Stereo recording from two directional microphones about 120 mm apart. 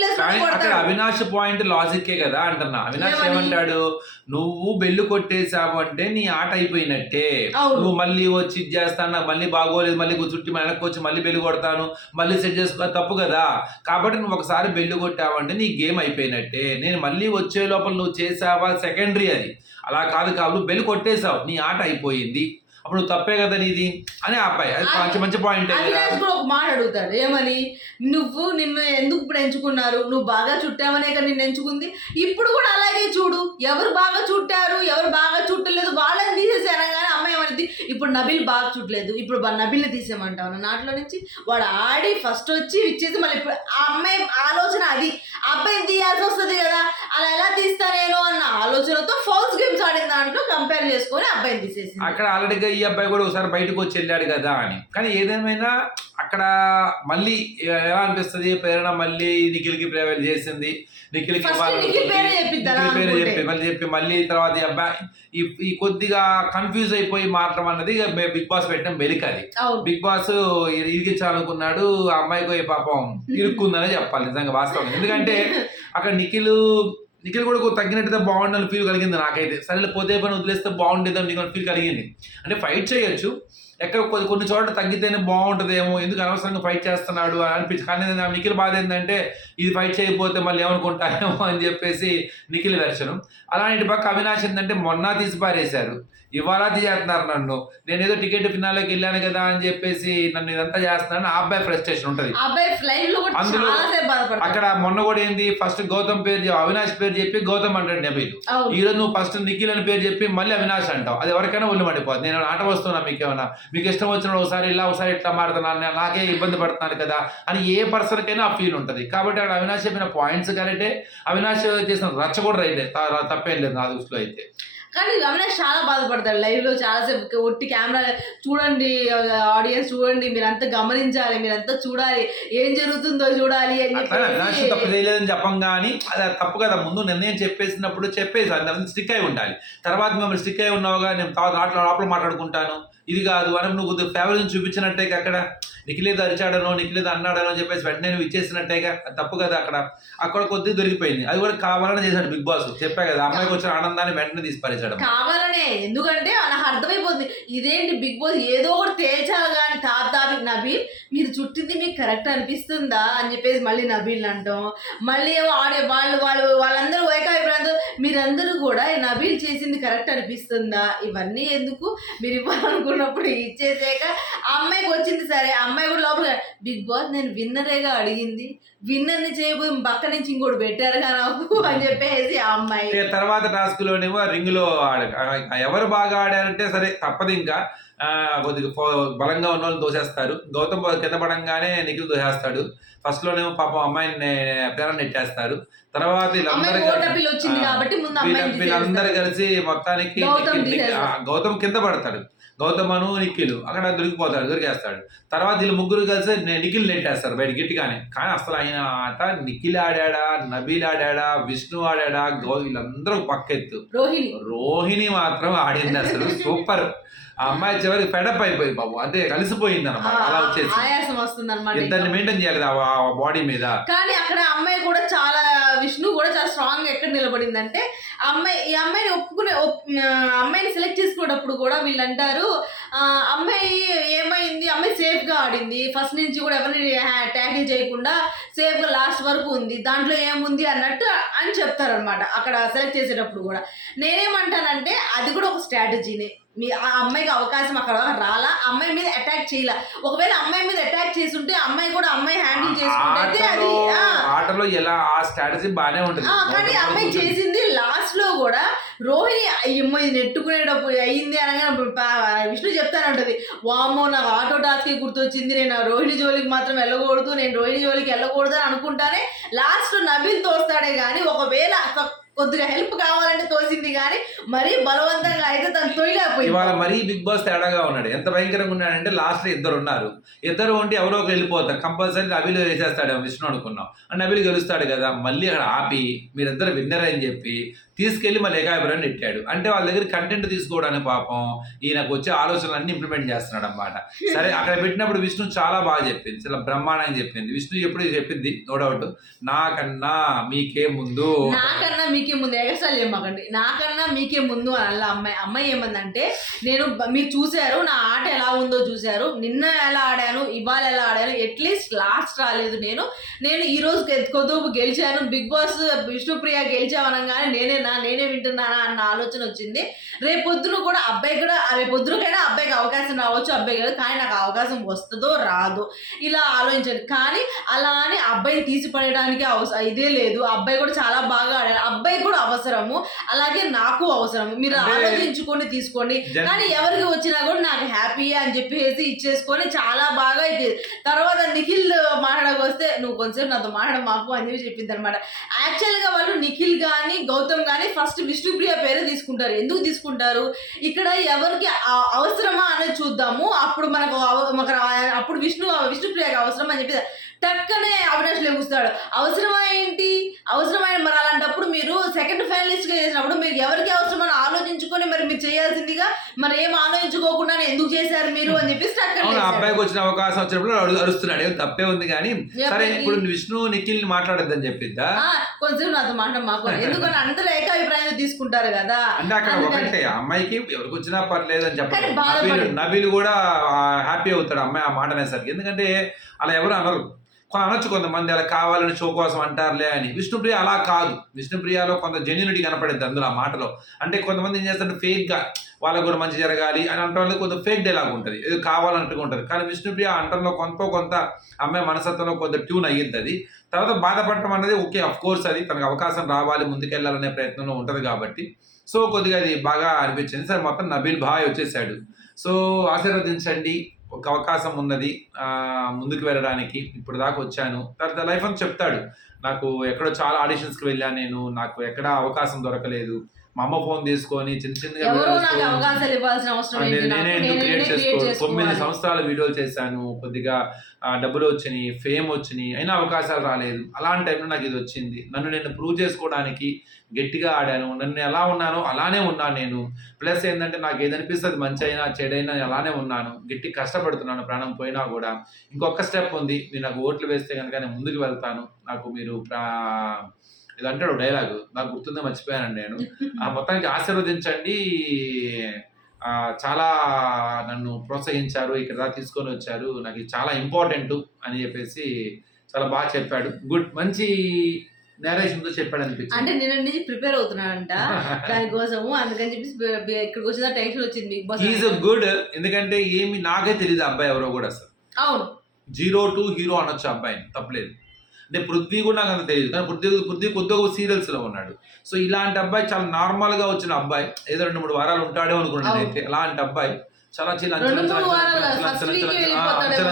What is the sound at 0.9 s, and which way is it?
A man's voice, 25° left (ahead or behind).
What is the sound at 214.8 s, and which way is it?
A man's voice, 25° left (ahead or behind).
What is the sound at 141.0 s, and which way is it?
A man's voice, 25° left (ahead or behind).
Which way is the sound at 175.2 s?
25° right (ahead or behind).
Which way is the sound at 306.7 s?
30° right (ahead or behind).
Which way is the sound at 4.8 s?
20° left (ahead or behind).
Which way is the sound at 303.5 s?
25° right (ahead or behind).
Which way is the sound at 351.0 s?
30° right (ahead or behind).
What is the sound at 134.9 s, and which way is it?
A man's voice, 35° left (ahead or behind).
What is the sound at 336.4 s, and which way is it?
A woman's voice, 25° right (ahead or behind).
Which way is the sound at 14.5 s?
20° left (ahead or behind).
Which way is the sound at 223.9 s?
25° right (ahead or behind).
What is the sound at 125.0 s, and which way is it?
Speech, 25° right (ahead or behind).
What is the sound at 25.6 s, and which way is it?
Speech, 20° right (ahead or behind).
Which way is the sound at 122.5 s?
20° left (ahead or behind).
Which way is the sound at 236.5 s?
25° right (ahead or behind).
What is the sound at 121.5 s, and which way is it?
A man's voice, 30° left (ahead or behind).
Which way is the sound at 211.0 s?
20° left (ahead or behind).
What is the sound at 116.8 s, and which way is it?
A man's voice, 20° left (ahead or behind).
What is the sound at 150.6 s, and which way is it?
A man's voice, 20° left (ahead or behind).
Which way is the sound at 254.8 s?
25° left (ahead or behind).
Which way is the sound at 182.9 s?
25° left (ahead or behind).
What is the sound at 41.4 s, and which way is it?
Speech, 25° right (ahead or behind).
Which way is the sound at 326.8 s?
25° right (ahead or behind).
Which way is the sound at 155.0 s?
25° right (ahead or behind).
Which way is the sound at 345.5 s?
30° right (ahead or behind).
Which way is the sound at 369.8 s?
20° left (ahead or behind).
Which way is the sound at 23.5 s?
20° left (ahead or behind).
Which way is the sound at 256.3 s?
25° right (ahead or behind).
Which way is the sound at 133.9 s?
15° left (ahead or behind).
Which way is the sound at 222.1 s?
15° left (ahead or behind).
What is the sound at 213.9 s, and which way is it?
Speech, 20° right (ahead or behind).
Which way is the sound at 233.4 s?
25° right (ahead or behind).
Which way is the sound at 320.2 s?
25° right (ahead or behind).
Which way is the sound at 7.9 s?
20° left (ahead or behind).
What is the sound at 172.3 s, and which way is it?
Speech, 25° right (ahead or behind).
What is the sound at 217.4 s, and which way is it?
A man's voice, 20° left (ahead or behind).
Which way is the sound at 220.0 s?
25° right (ahead or behind).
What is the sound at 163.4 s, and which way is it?
Speech, 25° right (ahead or behind).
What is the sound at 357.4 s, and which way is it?
A woman's voice, 30° right (ahead or behind).